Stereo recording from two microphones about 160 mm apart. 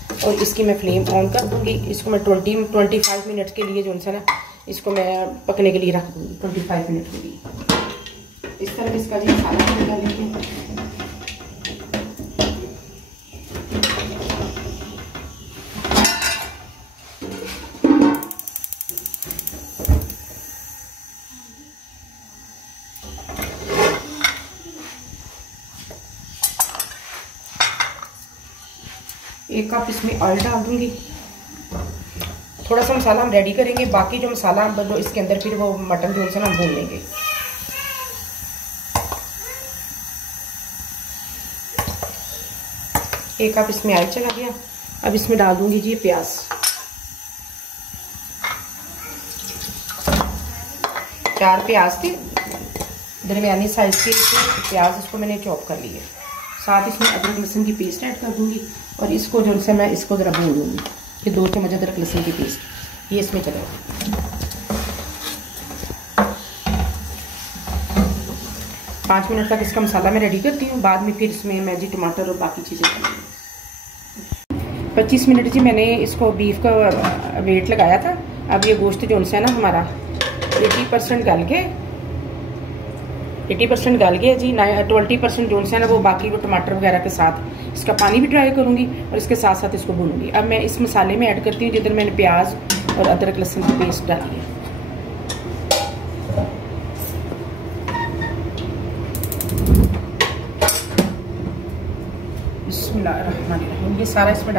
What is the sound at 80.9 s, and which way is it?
Speech, 65° right (ahead or behind).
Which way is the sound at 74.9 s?
65° right (ahead or behind).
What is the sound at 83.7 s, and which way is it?
A woman's voice, 45° right (ahead or behind).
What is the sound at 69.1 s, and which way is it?
Speech, 80° right.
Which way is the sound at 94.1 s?
65° right (ahead or behind).